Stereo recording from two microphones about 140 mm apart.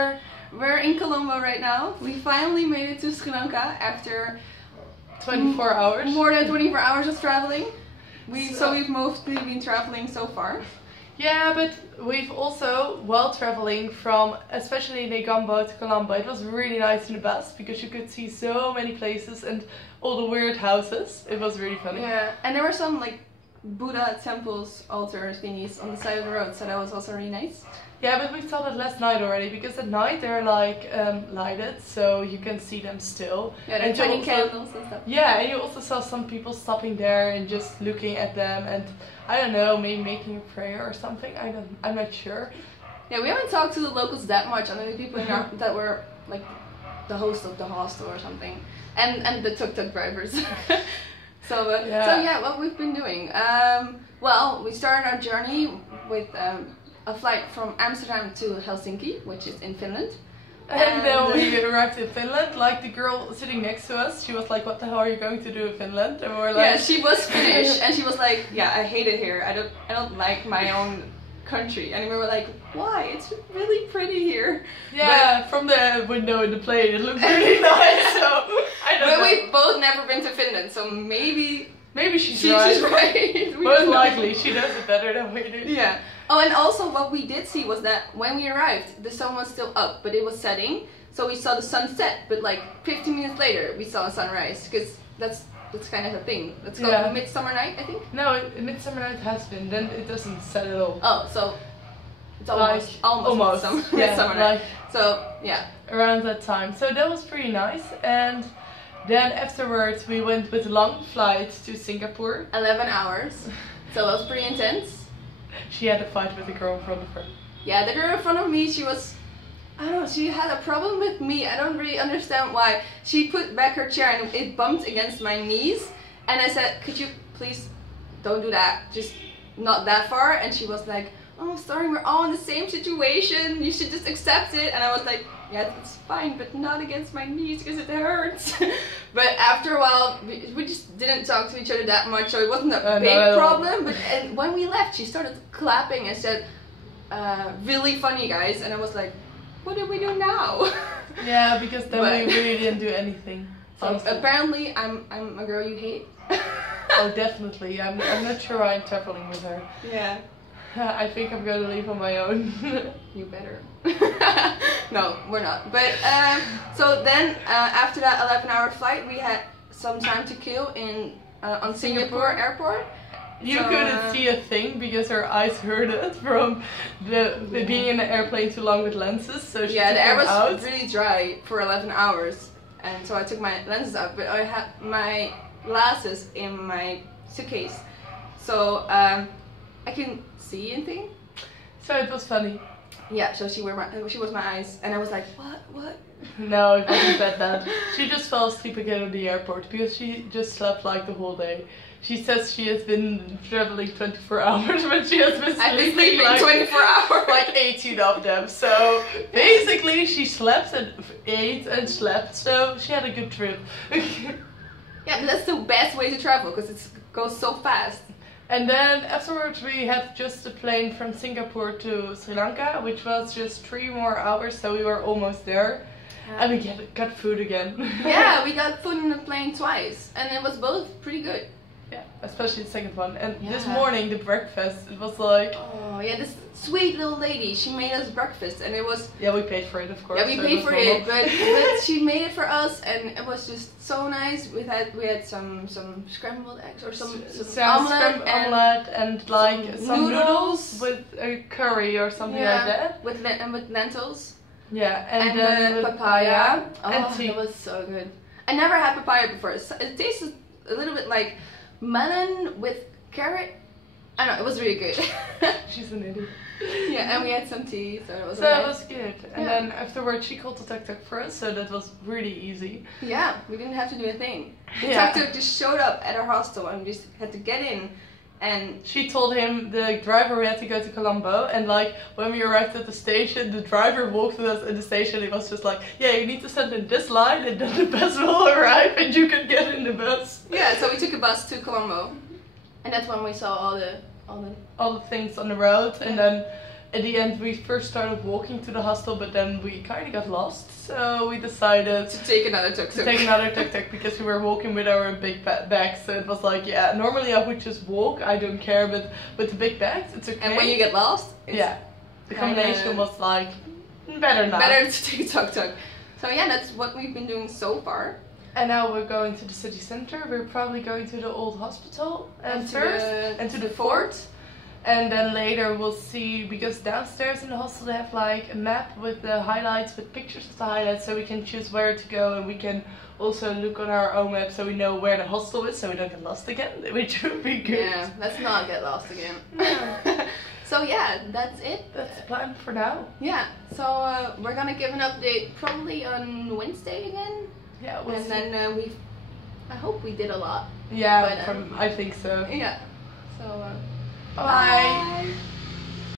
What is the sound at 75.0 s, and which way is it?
Speech, 15° left (ahead or behind).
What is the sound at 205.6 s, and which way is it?
A woman's voice, 15° right (ahead or behind).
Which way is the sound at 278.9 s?
15° left (ahead or behind).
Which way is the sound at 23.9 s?
15° right (ahead or behind).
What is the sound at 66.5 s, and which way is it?
A woman's voice, 15° right (ahead or behind).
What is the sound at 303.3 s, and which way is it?
Speech, 15° left (ahead or behind).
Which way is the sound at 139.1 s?
15° right (ahead or behind).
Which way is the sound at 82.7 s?
10° right (ahead or behind).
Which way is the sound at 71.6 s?
15° right (ahead or behind).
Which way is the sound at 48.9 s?
15° right (ahead or behind).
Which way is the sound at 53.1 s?
10° right (ahead or behind).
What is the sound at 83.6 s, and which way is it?
Speech, 10° left (ahead or behind).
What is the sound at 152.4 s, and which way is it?
A man's voice, 15° left (ahead or behind).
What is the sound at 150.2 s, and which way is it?
Speech, 10° right (ahead or behind).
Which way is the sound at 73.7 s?
15° right (ahead or behind).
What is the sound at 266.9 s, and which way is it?
A woman's voice, 10° right (ahead or behind).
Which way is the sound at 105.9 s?
15° left (ahead or behind).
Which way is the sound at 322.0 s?
20° left (ahead or behind).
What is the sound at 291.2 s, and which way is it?
A woman's voice, 15° right (ahead or behind).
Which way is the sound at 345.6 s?
15° right (ahead or behind).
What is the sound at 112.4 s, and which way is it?
A woman's voice, 15° right (ahead or behind).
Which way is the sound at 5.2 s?
10° left (ahead or behind).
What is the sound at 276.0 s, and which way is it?
Speech, 20° right (ahead or behind).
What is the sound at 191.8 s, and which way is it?
Speech, 15° left (ahead or behind).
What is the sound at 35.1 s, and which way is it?
A woman's voice, 15° left (ahead or behind).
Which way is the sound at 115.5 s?
15° left (ahead or behind).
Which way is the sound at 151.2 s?
15° left (ahead or behind).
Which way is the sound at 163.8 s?
10° right (ahead or behind).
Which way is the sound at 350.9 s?
15° left (ahead or behind).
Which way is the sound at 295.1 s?
20° left (ahead or behind).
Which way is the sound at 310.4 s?
15° right (ahead or behind).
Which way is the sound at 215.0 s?
10° right (ahead or behind).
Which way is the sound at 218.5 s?
15° left (ahead or behind).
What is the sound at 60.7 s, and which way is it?
A woman's voice, 15° left (ahead or behind).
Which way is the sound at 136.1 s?
15° right (ahead or behind).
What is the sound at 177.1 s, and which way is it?
Speech, 10° left (ahead or behind).